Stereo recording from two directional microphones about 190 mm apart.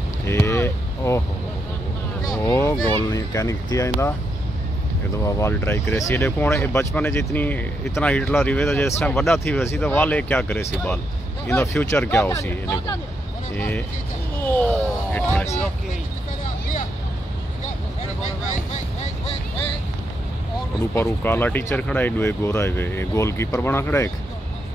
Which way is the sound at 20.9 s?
10° left (ahead or behind).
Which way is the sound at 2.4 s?
15° left (ahead or behind).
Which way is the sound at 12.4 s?
15° left (ahead or behind).